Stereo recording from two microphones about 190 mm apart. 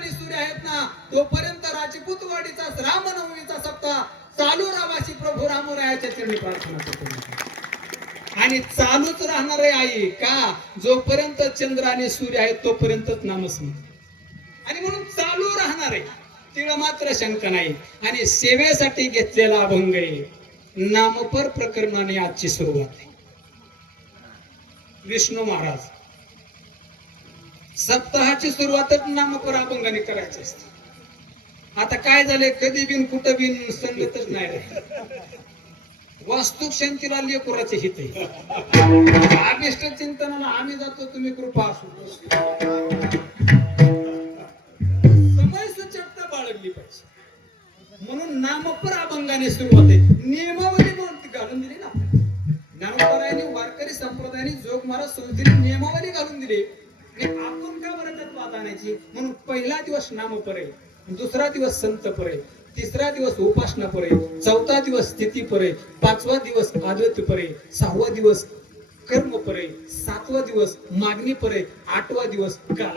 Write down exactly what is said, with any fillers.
सूर्य आहेत ना तोपर्यंत राजपूतवाडीचा रामनवमीचा सप्ताह चालू राहावाशी प्रभू रामरायाच्या चरणी प्रार्थना करतो आणि चालूच राहणार आहे आई का जोपर्यंत चंद्र आणि सूर्य आहेत तोपर्यंतच नामस्मरण आणि म्हणून चालू राहणार आहे तिला मात्र शंका नाही आणि सेवेसाठी घेतलेला अभंग आहे नामपर प्रकरणाने आजची सुरुवात आहे विष्णू महाराज सप्ताहाची सुरुवातच नामपर अभंगाने करायची असते आता काय झाले कधी बिन कुठं बिन संगतच नाही वास्तुक शांतीला लेकराचे हित आहे अभिष्ट चिंतनाला आम्ही जातो तुम्ही कृपा असू समय सुचकता बाळगली पाहिजे म्हणून नामपर अभंगाने सुरुवात आहे नियमावली म्हणून घालून दिली ना ज्ञानोबरायांनी वारकरी संप्रदायाने जोग महाराज संस्थेने नियमावली घालून दिली आपण का बरं त्यात बात आणायची म्हणून पहिला दिवस नामपर आहे दुसरा दिवस संतपर आहे तिसरा दिवस उपासना पर आहे चौथा दिवस स्थिती पर आहे पाचवा दिवस अद्वैत पर आहे सहावा दिवस कर्म पर आहे सातवा दिवस मागणी पर आहे आठवा दिवस काला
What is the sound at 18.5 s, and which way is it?
A woman's voice, 65° left (ahead or behind).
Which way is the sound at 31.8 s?
60° left (ahead or behind).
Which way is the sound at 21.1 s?
60° left (ahead or behind).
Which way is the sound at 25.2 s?
60° left (ahead or behind).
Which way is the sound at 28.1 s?
60° left (ahead or behind).